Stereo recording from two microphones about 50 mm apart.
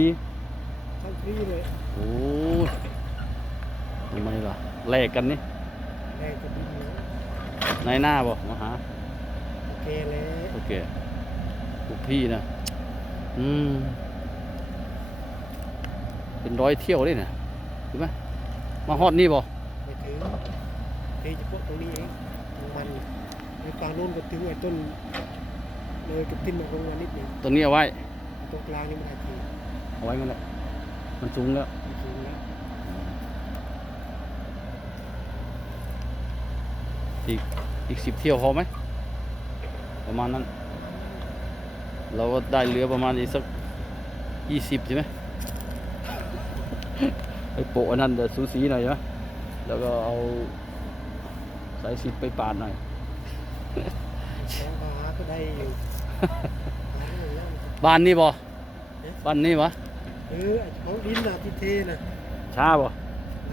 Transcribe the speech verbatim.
ทั้งปีเลยโอ้ทำไมล่ะแลกกันนี่แลกกันในหน้าบอกมาหาโอเคเลยโอเคทุกพี่นะอืมเป็นร้อยเที่ยวเลยนะถูกไหมมาฮอดนี่บอกไม่ถึงที่จะพวกตรงนี้เองมันในกลางโน้นก็ถึงไอ้ต้นเลยกับทิ้นมาตรงนั้นนิดนึงต้นนี้เอาไว้ตรงกลางนี่มันได้ทีเอาไว้มันแหละมันสูงแล้วสูงแล้วอีกอีกสิบเที่ยวพอไหมประมาณนั้นเราก็ได้เรือประมาณอีกสักยี่สิบใช่ไหมไอ้โปะนั่นจะสูสีหน่อยใช่ไหมแล้วก็เอาสายสิบไปปาดหน่อยก็ได้อยู่บ้านนี่บ่บ้านนี่วะเออของดินน่ะที่เทน่ะช้าบ่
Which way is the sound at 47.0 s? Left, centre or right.
Centre.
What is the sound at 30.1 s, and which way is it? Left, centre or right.
Speech, left.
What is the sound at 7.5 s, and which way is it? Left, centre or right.
Speech, left.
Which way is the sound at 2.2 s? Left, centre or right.
Centre.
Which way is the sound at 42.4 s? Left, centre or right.
Centre.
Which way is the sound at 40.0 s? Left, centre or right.
Centre.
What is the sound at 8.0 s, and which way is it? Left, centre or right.
Speech, centre.